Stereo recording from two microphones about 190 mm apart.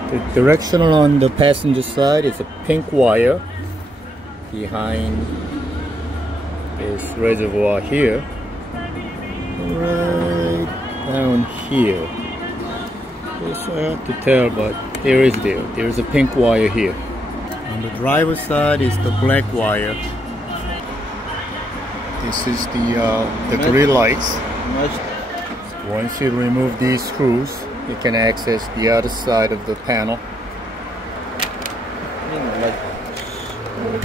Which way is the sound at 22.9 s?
15° right (ahead or behind).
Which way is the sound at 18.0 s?
10° left (ahead or behind).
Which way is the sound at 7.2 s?
10° right (ahead or behind).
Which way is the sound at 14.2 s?
10° right (ahead or behind).